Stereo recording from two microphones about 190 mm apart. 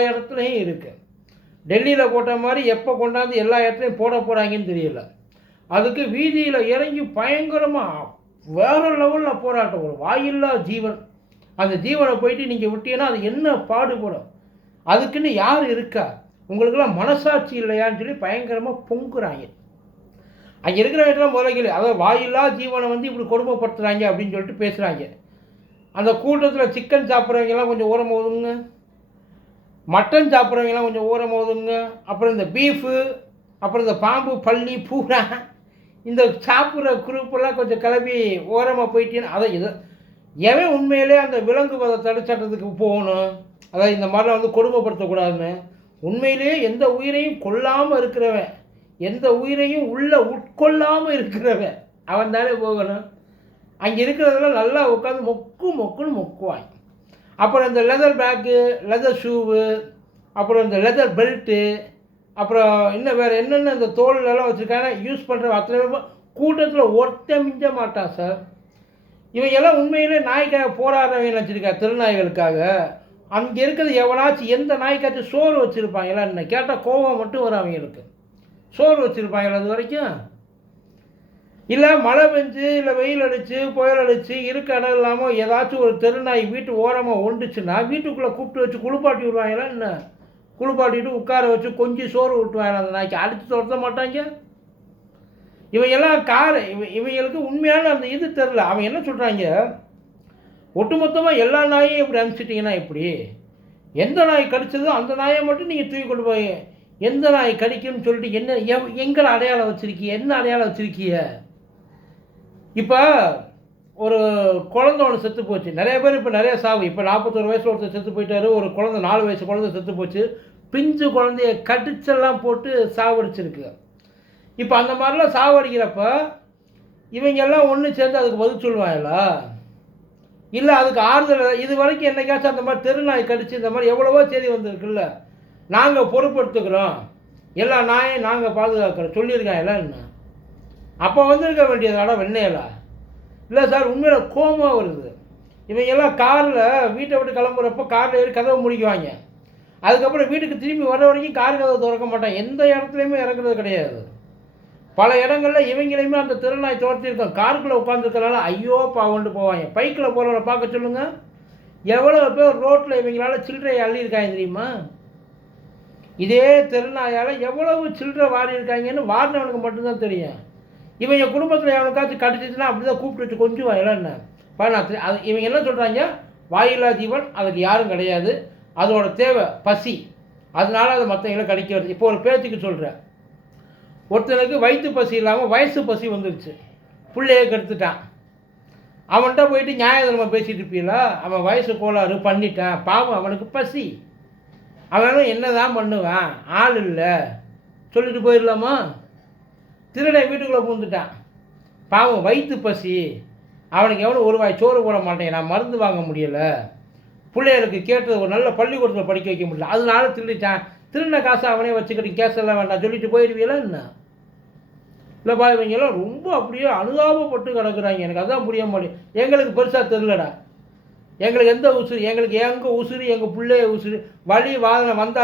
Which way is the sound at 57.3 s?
10° right (ahead or behind).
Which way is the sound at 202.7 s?
10° right (ahead or behind).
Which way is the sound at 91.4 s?
15° right (ahead or behind).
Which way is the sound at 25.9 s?
10° right (ahead or behind).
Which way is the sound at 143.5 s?
10° right (ahead or behind).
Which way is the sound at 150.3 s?
5° right (ahead or behind).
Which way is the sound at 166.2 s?
5° right (ahead or behind).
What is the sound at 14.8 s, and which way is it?
A man's voice, 10° right (ahead or behind).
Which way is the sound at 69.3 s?
10° right (ahead or behind).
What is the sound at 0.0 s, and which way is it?
A man's voice, 10° right (ahead or behind).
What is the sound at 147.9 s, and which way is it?
A man's voice, 10° right (ahead or behind).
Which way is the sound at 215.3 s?
10° right (ahead or behind).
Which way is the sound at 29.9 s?
5° right (ahead or behind).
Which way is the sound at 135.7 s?
15° right (ahead or behind).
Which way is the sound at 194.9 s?
15° right (ahead or behind).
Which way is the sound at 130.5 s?
10° right (ahead or behind).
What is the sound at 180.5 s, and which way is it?
A man's voice, 15° right (ahead or behind).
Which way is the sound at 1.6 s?
10° right (ahead or behind).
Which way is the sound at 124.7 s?
15° right (ahead or behind).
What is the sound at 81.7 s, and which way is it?
A man's voice, 10° right (ahead or behind).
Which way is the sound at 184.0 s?
15° right (ahead or behind).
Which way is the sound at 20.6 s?
5° right (ahead or behind).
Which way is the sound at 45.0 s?
10° right (ahead or behind).